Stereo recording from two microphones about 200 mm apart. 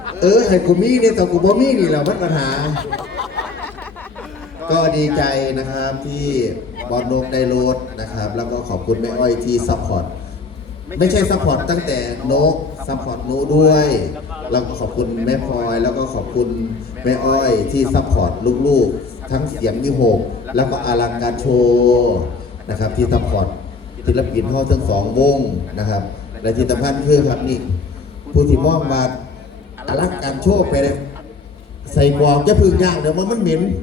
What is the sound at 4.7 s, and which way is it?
A man's voice, 50° left (ahead or behind).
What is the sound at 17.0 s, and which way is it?
A man's voice, 50° left (ahead or behind).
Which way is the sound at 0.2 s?
50° left (ahead or behind).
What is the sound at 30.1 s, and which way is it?
A man's voice, 50° left (ahead or behind).